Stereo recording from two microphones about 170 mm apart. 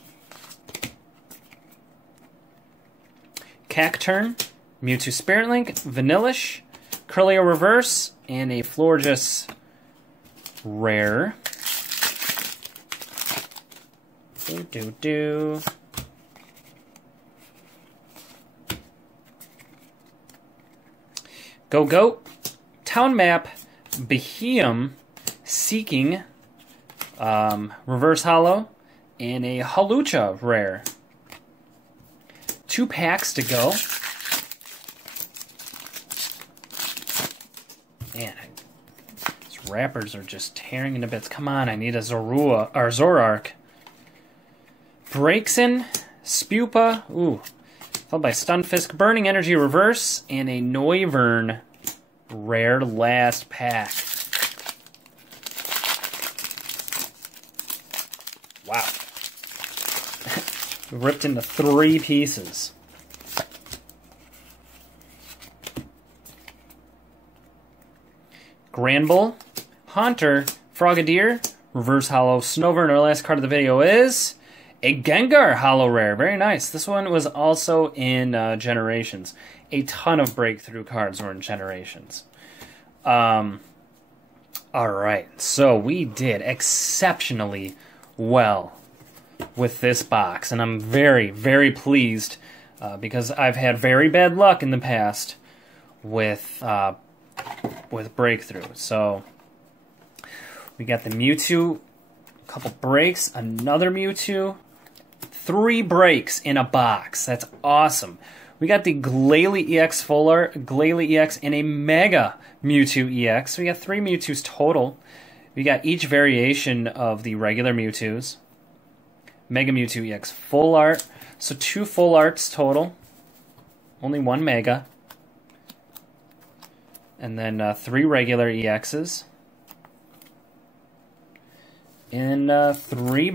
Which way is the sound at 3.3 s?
Centre (ahead or behind).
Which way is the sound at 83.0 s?
5° right (ahead or behind).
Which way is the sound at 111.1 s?
Centre (ahead or behind).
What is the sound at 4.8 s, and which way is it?
Speech, centre (ahead or behind).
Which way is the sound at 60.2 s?
15° left (ahead or behind).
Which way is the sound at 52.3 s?
5° left (ahead or behind).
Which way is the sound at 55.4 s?
5° left (ahead or behind).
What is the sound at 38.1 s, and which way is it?
Shuffling cards, 10° left (ahead or behind).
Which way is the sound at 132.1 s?
30° left (ahead or behind).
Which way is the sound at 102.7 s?
20° left (ahead or behind).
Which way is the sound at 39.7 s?
Centre (ahead or behind).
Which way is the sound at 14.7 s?
10° left (ahead or behind).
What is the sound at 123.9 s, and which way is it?
Speech, 5° left (ahead or behind).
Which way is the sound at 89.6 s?
5° right (ahead or behind).